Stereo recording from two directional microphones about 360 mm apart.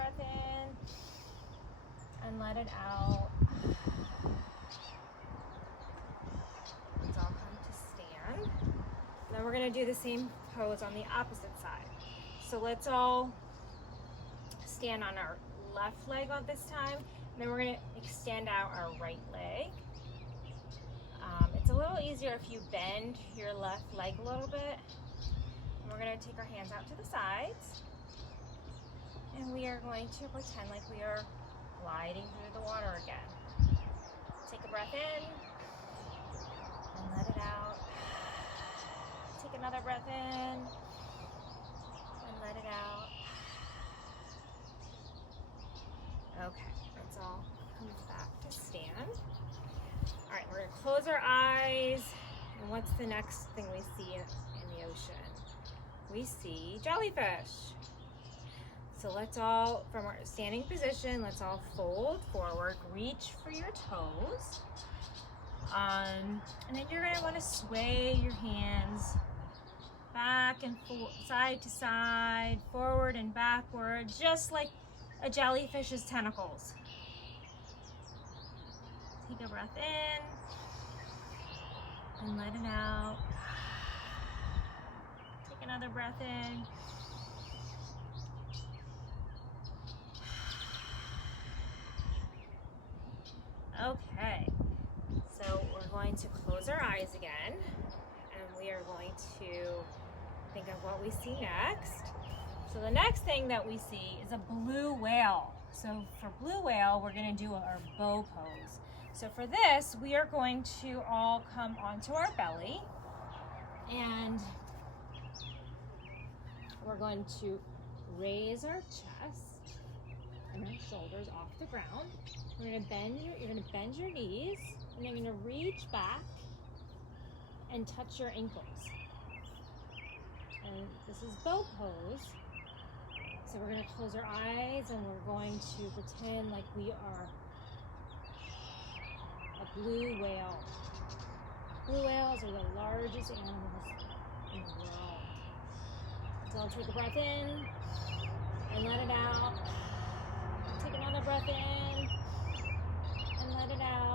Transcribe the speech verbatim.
Breath in and let it out. Let's all come to stand. And then we're going to do the same pose on the opposite side. So let's all stand on our left leg on this time. And then we're going to extend out our right leg. Um, it's a little easier if you bend your left leg a little bit. And we're going to take our hands out to the sides. And we are going to pretend like we are gliding through the water again. Take a breath in and let it out. Take another breath in and let it out. Okay, let's all come back to stand. All right, we're gonna close our eyes. And what's the next thing we see in, in the ocean? We see jellyfish. So let's all, from our standing position, let's all fold forward, reach for your toes. Um, and then you're gonna wanna sway your hands back and forth, side to side, forward and backward, just like a jellyfish's tentacles. Take a breath in and let it out. Take another breath in. Okay, so we're going to close our eyes again, and we are going to think of what we see next. So the next thing that we see is a blue whale. So for blue whale, we're going to do our bow pose. So for this, we are going to all come onto our belly, and we're going to raise our chest and our shoulders off the ground. We're going to bend your, you're going to bend your knees, and you're going to reach back and touch your ankles. And this is bow pose. So we're going to close our eyes, and we're going to pretend like we are a blue whale. Blue whales are the largest animals in the world. So I'll take a breath in and let it out. Take another breath in and let it out.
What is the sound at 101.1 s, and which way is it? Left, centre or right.
A woman's voice, centre.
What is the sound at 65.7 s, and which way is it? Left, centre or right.
A woman's voice, centre.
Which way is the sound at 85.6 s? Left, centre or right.
Centre.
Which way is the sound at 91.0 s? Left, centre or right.
Centre.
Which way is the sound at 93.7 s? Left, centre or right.
Centre.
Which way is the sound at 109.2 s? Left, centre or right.
Centre.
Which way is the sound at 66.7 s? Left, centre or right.
Centre.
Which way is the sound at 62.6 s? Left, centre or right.
Centre.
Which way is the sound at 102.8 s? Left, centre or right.
Centre.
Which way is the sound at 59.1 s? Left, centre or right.
Centre.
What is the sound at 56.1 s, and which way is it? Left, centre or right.
A woman's voice, centre.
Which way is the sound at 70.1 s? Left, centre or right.
Centre.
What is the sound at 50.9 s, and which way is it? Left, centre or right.
A woman's voice, centre.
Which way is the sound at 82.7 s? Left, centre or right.
Centre.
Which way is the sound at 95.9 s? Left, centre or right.
Centre.